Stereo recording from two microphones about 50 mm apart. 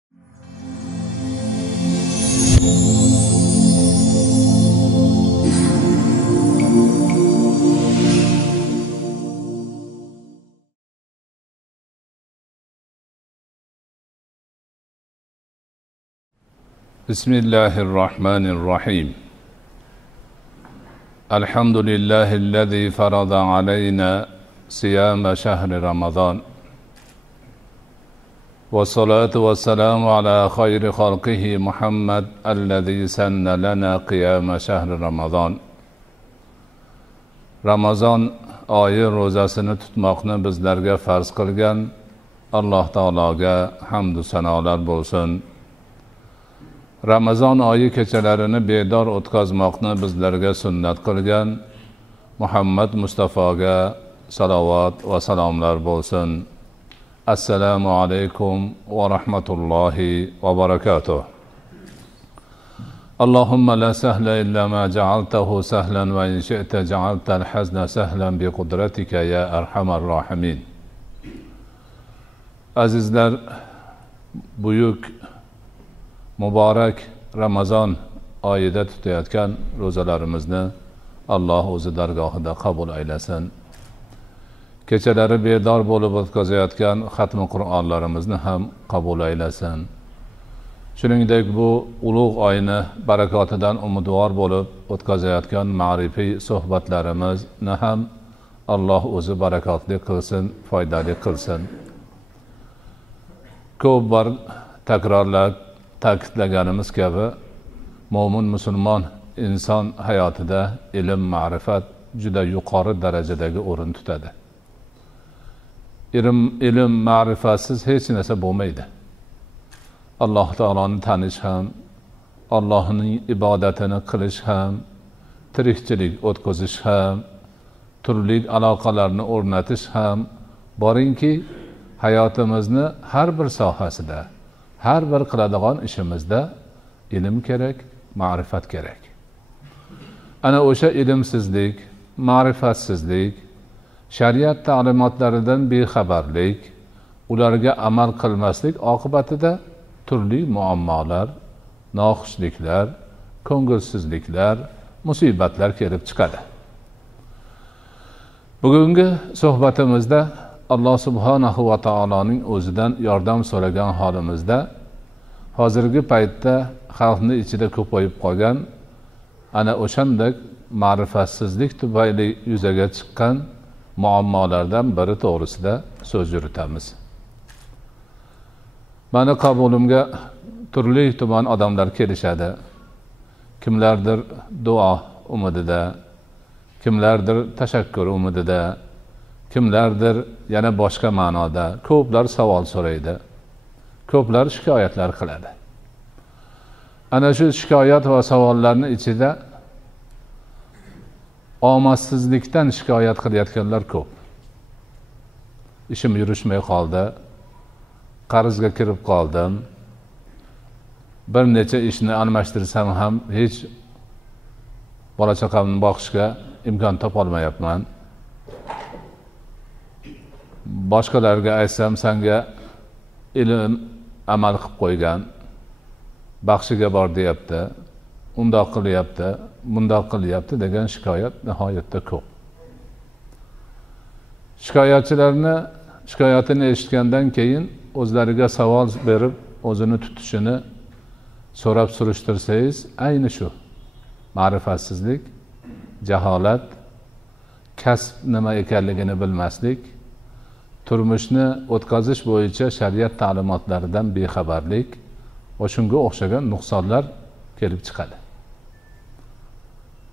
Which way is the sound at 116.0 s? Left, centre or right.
Centre.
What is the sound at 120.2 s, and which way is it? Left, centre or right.
A man's voice, centre.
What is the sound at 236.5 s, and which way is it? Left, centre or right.
A man's voice, centre.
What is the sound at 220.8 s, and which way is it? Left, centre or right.
A man's voice, centre.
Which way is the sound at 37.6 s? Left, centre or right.
Centre.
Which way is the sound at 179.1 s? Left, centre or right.
Centre.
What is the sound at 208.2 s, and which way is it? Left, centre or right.
A man's voice, centre.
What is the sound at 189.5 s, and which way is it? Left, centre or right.
A man's voice, centre.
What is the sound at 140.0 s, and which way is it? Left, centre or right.
A man's voice, centre.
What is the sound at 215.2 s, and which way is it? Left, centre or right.
A man's voice, centre.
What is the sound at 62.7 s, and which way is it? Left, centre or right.
A man's voice, centre.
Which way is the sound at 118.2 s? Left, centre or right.
Centre.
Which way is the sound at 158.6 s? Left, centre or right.
Centre.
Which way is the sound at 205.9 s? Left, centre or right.
Centre.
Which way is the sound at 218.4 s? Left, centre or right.
Centre.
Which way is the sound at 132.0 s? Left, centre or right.
Centre.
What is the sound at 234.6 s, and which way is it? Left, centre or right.
A man's voice, centre.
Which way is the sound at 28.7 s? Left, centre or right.
Centre.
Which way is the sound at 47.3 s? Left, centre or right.
Centre.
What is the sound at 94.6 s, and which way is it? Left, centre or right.
Speech, centre.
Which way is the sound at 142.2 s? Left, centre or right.
Centre.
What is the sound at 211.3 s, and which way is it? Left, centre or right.
A man's voice, centre.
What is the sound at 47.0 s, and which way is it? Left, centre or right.
A man's voice, centre.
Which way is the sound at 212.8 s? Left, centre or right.
Centre.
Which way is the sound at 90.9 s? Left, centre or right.
Centre.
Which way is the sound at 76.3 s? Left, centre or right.
Centre.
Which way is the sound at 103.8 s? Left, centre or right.
Centre.